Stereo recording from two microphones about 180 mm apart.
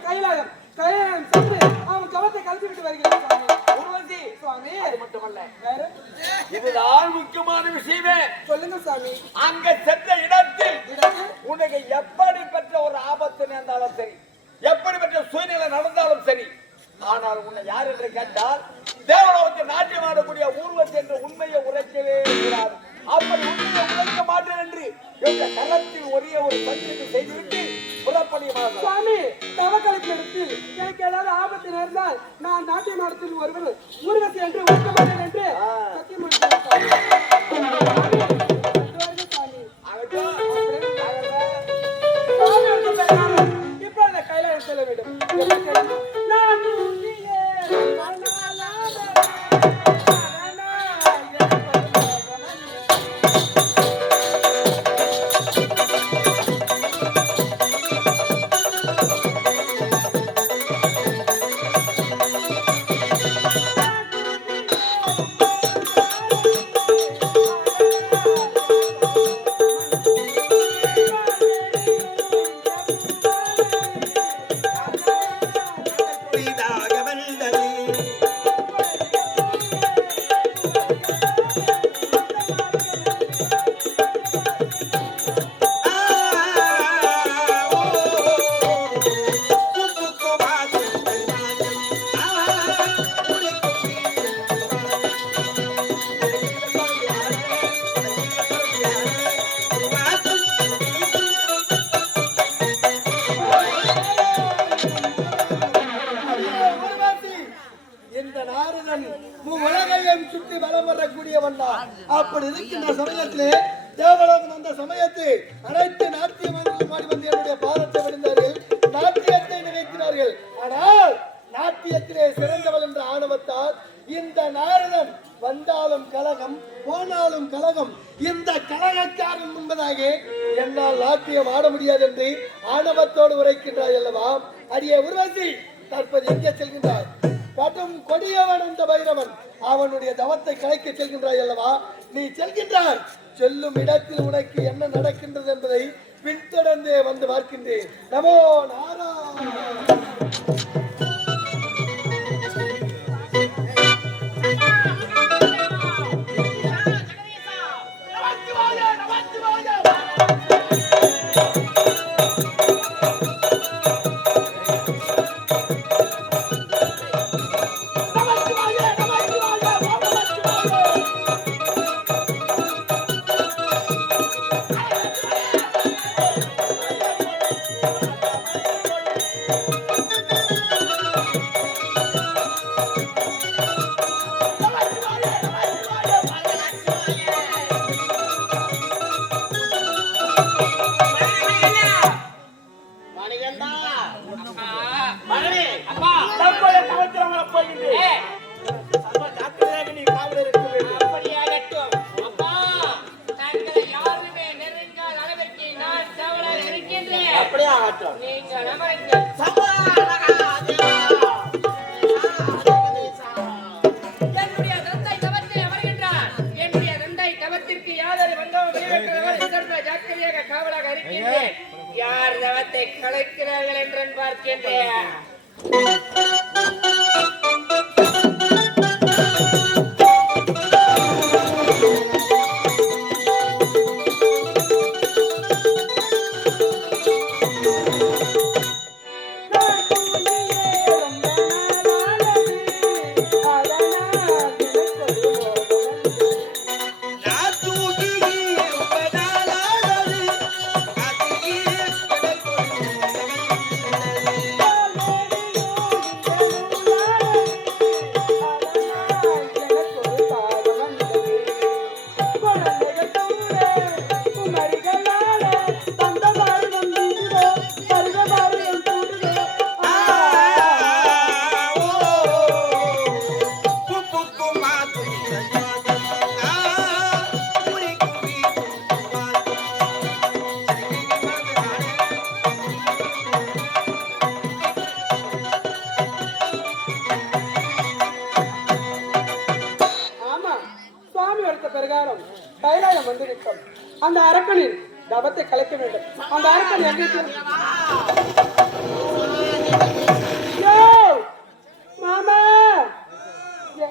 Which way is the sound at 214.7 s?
20° left (ahead or behind).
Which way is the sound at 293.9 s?
30° right (ahead or behind).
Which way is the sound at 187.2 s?
5° left (ahead or behind).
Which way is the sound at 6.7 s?
30° right (ahead or behind).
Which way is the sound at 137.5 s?
35° right (ahead or behind).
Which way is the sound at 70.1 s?
10° left (ahead or behind).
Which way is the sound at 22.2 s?
5° left (ahead or behind).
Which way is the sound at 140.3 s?
35° right (ahead or behind).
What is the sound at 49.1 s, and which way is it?
Music, centre (ahead or behind).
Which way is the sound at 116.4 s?
Centre (ahead or behind).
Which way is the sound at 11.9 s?
30° right (ahead or behind).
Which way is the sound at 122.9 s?
35° right (ahead or behind).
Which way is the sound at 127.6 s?
35° right (ahead or behind).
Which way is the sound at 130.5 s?
35° right (ahead or behind).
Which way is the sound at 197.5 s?
30° right (ahead or behind).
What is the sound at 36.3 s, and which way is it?
Music, 5° left (ahead or behind).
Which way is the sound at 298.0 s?
Centre (ahead or behind).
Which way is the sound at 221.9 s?
20° left (ahead or behind).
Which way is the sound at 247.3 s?
Centre (ahead or behind).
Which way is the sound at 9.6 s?
30° right (ahead or behind).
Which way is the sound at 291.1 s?
30° right (ahead or behind).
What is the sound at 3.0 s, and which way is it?
Music, centre (ahead or behind).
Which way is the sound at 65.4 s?
5° left (ahead or behind).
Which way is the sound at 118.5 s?
Centre (ahead or behind).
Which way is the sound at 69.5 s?
5° right (ahead or behind).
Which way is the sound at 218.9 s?
30° right (ahead or behind).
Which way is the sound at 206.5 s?
35° right (ahead or behind).